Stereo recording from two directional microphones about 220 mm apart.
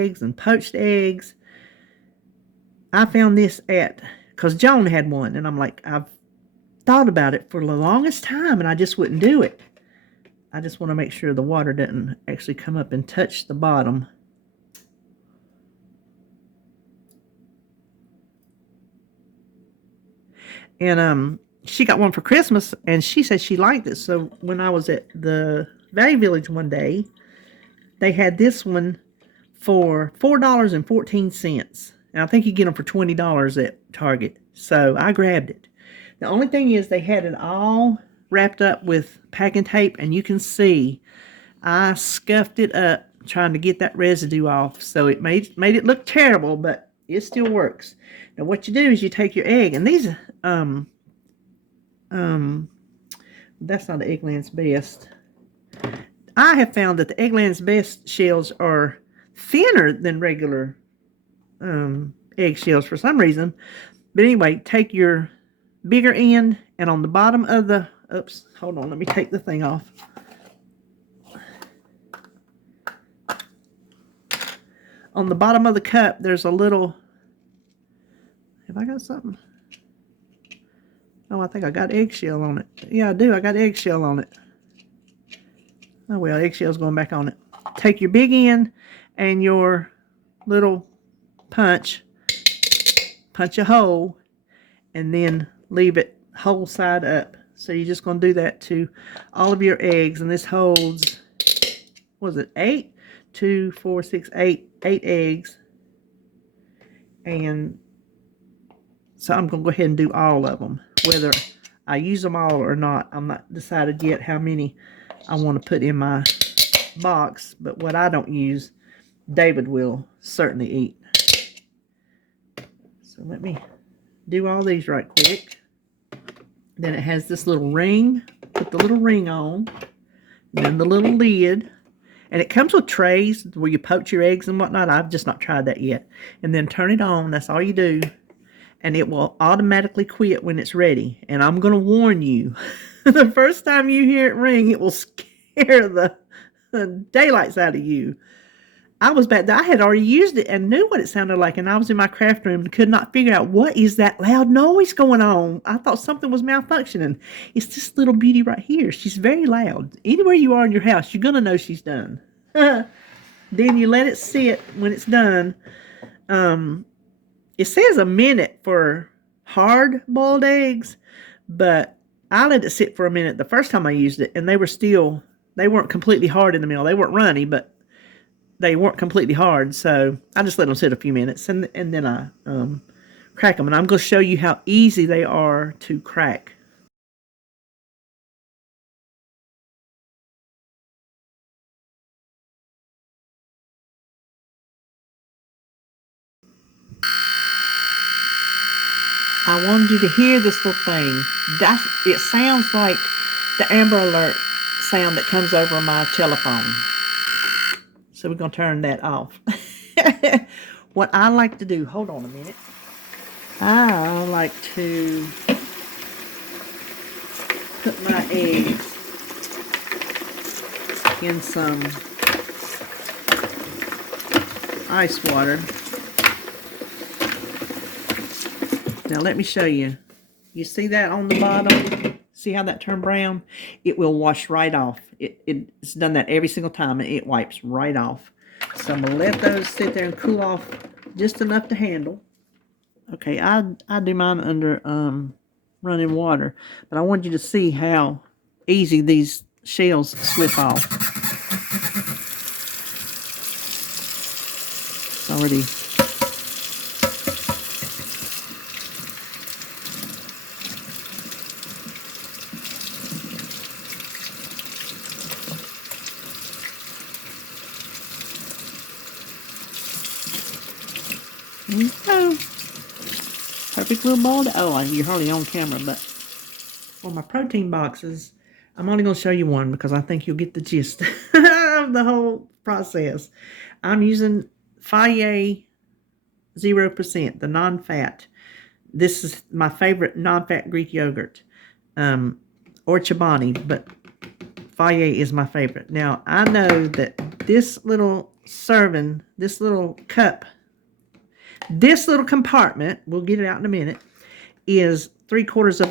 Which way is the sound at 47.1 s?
55° right (ahead or behind).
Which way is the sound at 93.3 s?
55° right (ahead or behind).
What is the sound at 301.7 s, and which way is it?
Speech, 50° right (ahead or behind).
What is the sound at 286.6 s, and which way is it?
Speech, 50° right (ahead or behind).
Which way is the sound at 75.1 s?
55° right (ahead or behind).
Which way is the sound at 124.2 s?
50° right (ahead or behind).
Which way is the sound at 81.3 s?
55° right (ahead or behind).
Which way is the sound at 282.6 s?
55° right (ahead or behind).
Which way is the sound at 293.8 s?
5° right (ahead or behind).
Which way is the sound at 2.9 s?
55° right (ahead or behind).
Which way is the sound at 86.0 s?
55° right (ahead or behind).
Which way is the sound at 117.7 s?
55° right (ahead or behind).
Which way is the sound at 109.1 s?
55° right (ahead or behind).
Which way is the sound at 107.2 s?
50° right (ahead or behind).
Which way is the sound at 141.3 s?
55° right (ahead or behind).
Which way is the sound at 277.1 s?
40° right (ahead or behind).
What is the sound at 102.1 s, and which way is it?
Speech, 55° right (ahead or behind).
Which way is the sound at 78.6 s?
55° right (ahead or behind).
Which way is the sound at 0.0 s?
55° right (ahead or behind).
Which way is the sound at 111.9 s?
55° right (ahead or behind).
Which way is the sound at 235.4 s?
35° left (ahead or behind).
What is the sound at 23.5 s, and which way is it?
Speech, 50° right (ahead or behind).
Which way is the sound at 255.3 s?
30° left (ahead or behind).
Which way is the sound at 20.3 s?
55° right (ahead or behind).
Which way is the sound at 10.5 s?
55° right (ahead or behind).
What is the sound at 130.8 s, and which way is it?
Speech, 55° right (ahead or behind).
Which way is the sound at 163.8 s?
55° right (ahead or behind).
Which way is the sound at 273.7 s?
30° left (ahead or behind).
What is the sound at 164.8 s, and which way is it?
Speech, 55° right (ahead or behind).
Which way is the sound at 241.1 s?
45° left (ahead or behind).